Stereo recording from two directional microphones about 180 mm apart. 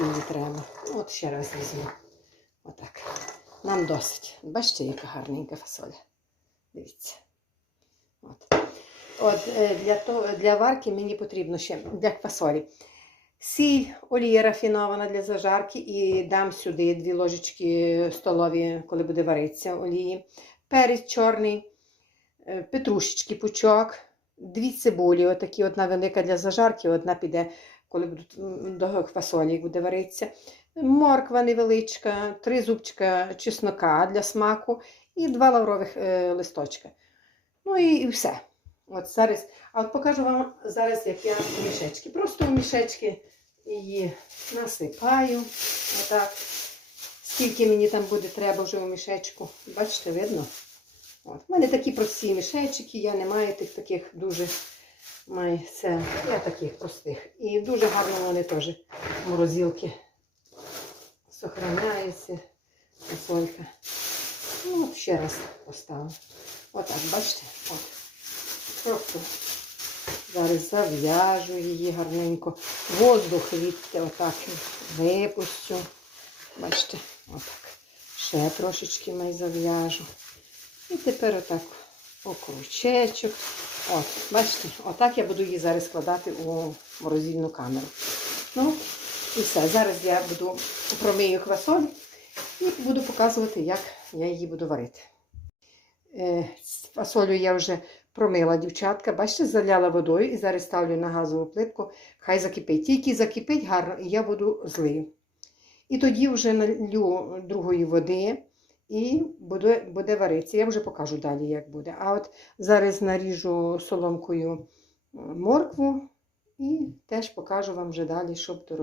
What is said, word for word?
мені треба. От ще раз візьму. Отак. Нам досить. Бачите, яка гарненька фасоля. Дивіться. От. От для, того, для варки мені потрібно ще, для фасолі, сіль, олія рафінована для зажарки і дам сюди дві ложечки столові, коли буде варитися олії. Перець чорний, петрушечки пучок, дві цибулі, отакі, одна велика для зажарки, одна піде, коли будуть до фасолі буде варитися. Морква невеличка, три зубчика чеснока для смаку і два лаврових е, листочка. Ну і, і все. От зараз, а от покажу вам зараз, як я в мішечки. Просто в мішечки її насипаю. Отак. Скільки мені там буде треба вже у мішечку. Бачите, видно? От. У мене такі прості мішечки, я не маю тих таких дуже, маю це, я таких простих. І дуже гарно вони теж морозилки сохраняються. Фасолька. Ну, ще раз поставлю. Отак, бачите? От. Просто зараз зав'яжу її гарненько. Воздух відти отак випущу. Бачите, отак. Ще трошечки май зав'яжу. І тепер отак окручечок. От, бачите, отак я буду її зараз складати у морозильну камеру. Ну, і все. Зараз я буду промию квасоль і буду показувати, як я її буду варити. Фасолю я вже промила, дівчатка. Бачите, заляла водою і зараз ставлю на газову плитку. Хай закипить. Тільки закипить гарно, і я буду злию. І тоді вже налью другої води і буде, буде варитися. Я вже покажу далі, як буде. А от зараз наріжу соломкою моркву і теж покажу вам вже далі, що буду робити.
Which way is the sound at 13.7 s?
25° left (ahead or behind).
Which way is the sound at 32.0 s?
25° left (ahead or behind).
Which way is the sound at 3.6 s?
35° left (ahead or behind).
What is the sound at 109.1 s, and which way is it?
Speech, 25° left (ahead or behind).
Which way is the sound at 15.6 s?
10° left (ahead or behind).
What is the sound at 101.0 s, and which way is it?
Speech, 30° left (ahead or behind).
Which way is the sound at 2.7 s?
40° left (ahead or behind).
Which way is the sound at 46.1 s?
35° left (ahead or behind).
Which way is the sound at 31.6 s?
5° left (ahead or behind).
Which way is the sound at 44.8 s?
50° left (ahead or behind).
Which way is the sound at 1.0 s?
40° left (ahead or behind).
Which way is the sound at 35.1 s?
20° left (ahead or behind).